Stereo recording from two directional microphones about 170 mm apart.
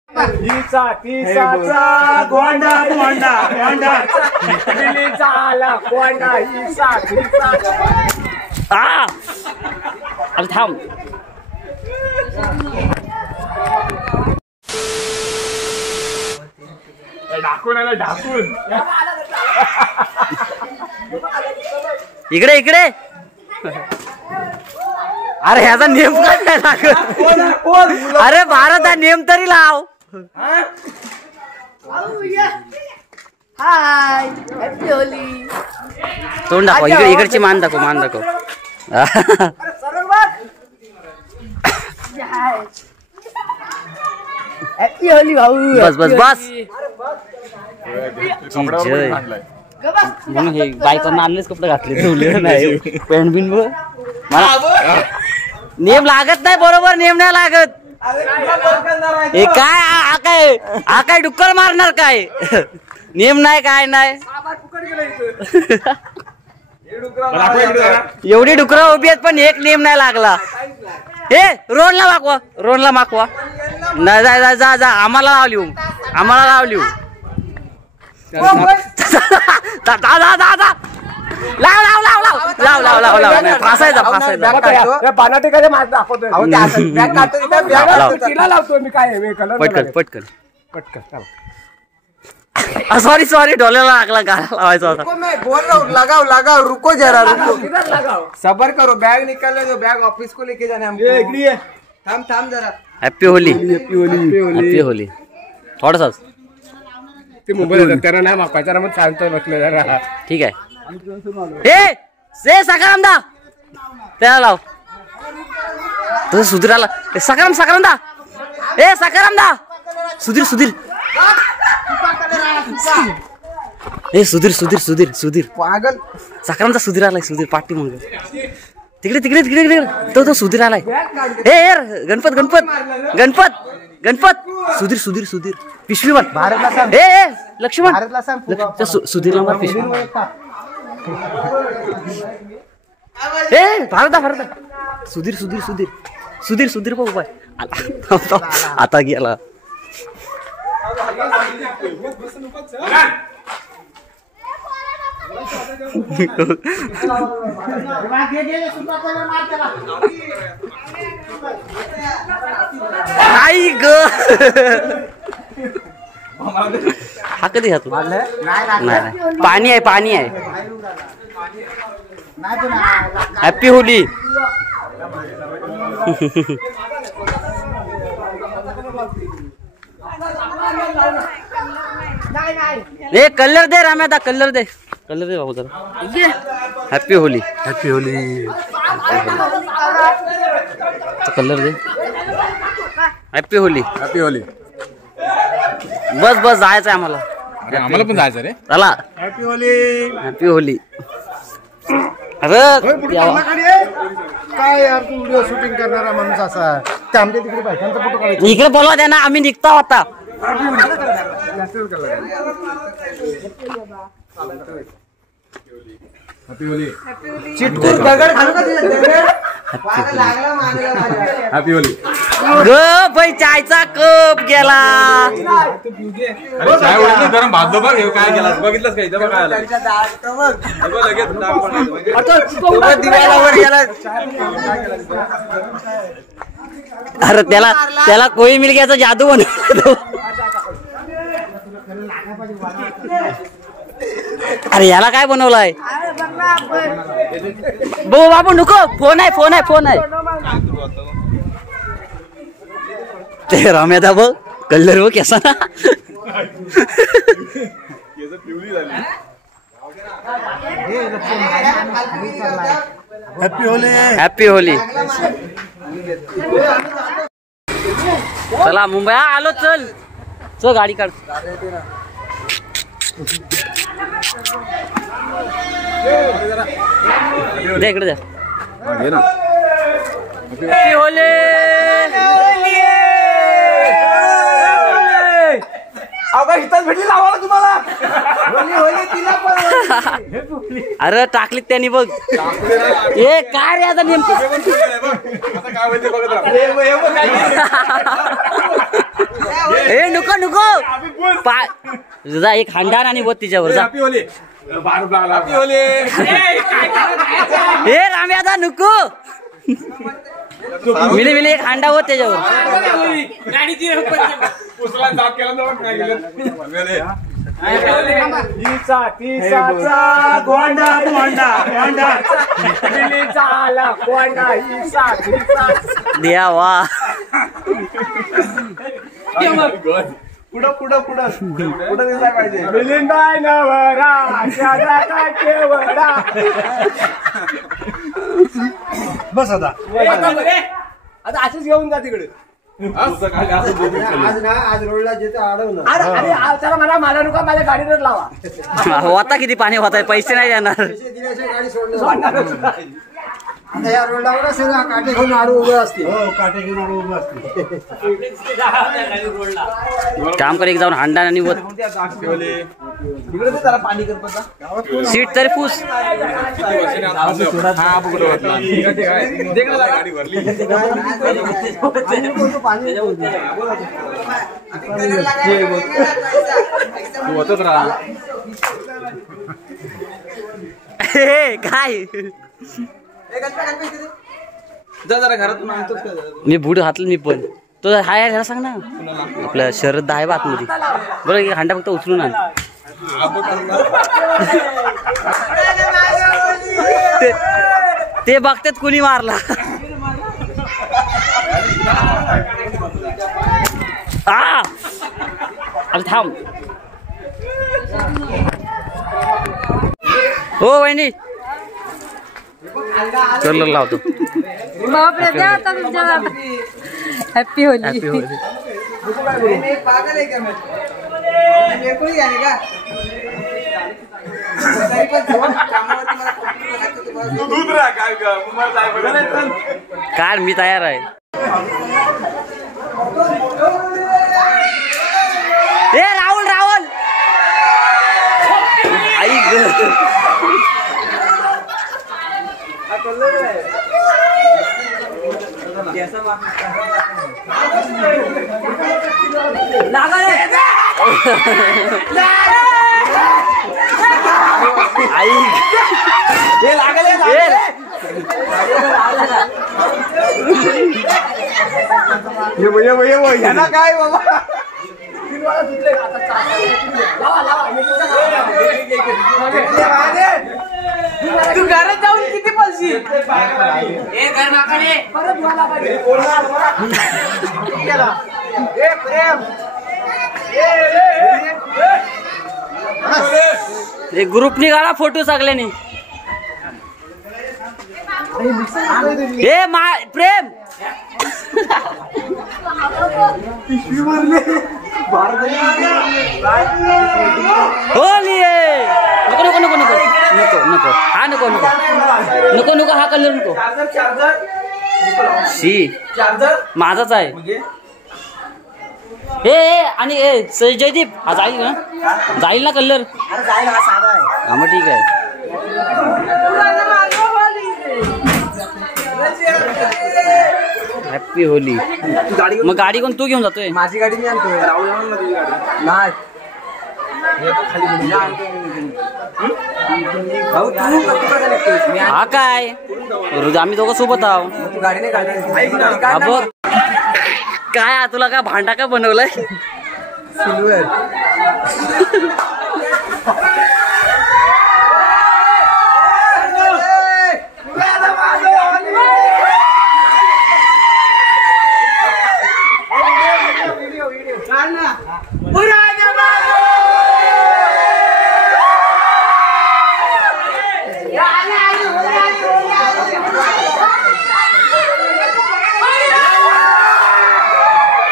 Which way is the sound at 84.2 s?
25° left (ahead or behind).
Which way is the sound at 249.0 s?
Centre (ahead or behind).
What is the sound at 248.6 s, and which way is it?
A man's voice, 20° right (ahead or behind).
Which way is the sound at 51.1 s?
35° left (ahead or behind).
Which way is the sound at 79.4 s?
15° left (ahead or behind).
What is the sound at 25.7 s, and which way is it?
A man's voice, centre (ahead or behind).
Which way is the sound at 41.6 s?
5° left (ahead or behind).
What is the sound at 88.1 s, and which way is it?
A man's voice, 40° left (ahead or behind).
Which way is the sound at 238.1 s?
30° left (ahead or behind).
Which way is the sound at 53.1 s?
30° left (ahead or behind).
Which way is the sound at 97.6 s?
15° left (ahead or behind).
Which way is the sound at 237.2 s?
15° left (ahead or behind).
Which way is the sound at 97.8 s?
35° left (ahead or behind).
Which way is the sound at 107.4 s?
70° left (ahead or behind).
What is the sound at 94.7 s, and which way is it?
A man's voice, 5° left (ahead or behind).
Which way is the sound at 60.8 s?
15° left (ahead or behind).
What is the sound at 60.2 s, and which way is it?
A man's voice, 25° left (ahead or behind).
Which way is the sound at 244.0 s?
50° right (ahead or behind).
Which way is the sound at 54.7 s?
70° left (ahead or behind).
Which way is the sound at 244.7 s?
20° left (ahead or behind).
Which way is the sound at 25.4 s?
10° left (ahead or behind).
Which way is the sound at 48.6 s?
5° left (ahead or behind).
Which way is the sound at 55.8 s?
20° left (ahead or behind).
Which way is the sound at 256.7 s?
10° left (ahead or behind).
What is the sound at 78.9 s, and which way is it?
Speech, 5° left (ahead or behind).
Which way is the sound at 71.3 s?
10° left (ahead or behind).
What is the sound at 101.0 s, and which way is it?
A man's voice, 55° right (ahead or behind).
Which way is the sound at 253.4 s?
20° left (ahead or behind).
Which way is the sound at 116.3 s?
15° left (ahead or behind).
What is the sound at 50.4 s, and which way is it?
A man's voice, 15° left (ahead or behind).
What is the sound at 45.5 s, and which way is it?
Speech, 55° left (ahead or behind).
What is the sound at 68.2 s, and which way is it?
A man's voice, 20° left (ahead or behind).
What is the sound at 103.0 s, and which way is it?
A man's voice, 5° left (ahead or behind).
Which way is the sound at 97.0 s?
20° left (ahead or behind).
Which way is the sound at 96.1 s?
10° left (ahead or behind).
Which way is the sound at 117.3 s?
5° left (ahead or behind).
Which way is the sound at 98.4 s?
60° left (ahead or behind).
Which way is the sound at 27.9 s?
5° left (ahead or behind).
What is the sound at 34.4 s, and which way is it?
A man's voice, centre (ahead or behind).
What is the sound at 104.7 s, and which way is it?
A man's voice, 30° left (ahead or behind).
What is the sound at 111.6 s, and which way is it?
A man's voice, 15° left (ahead or behind).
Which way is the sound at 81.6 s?
5° left (ahead or behind).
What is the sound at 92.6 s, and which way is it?
Speech, 5° left (ahead or behind).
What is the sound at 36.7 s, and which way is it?
A man's voice, 5° left (ahead or behind).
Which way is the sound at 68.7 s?
10° left (ahead or behind).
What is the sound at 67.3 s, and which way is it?
A man's voice, 55° left (ahead or behind).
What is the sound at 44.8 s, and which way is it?
Speech, 35° left (ahead or behind).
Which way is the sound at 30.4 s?
60° left (ahead or behind).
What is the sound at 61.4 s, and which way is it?
A man's voice, 25° left (ahead or behind).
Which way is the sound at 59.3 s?
15° left (ahead or behind).